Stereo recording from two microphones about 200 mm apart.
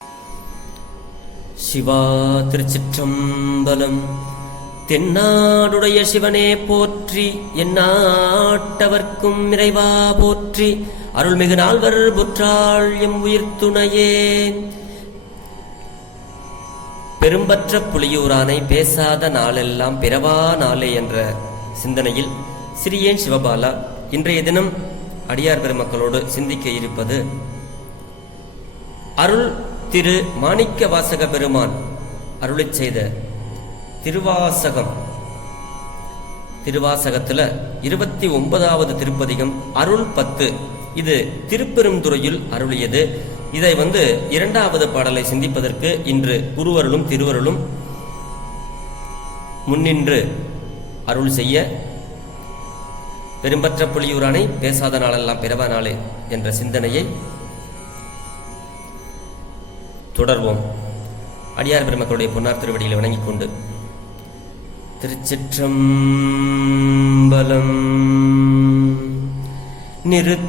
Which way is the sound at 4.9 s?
45° left (ahead or behind).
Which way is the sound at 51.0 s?
45° left (ahead or behind).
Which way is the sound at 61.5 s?
45° left (ahead or behind).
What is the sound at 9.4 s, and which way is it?
Mantra, 45° left (ahead or behind).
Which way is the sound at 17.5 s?
45° left (ahead or behind).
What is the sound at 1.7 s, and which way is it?
Mantra, 45° left (ahead or behind).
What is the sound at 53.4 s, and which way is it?
Mantra, 50° left (ahead or behind).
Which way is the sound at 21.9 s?
40° left (ahead or behind).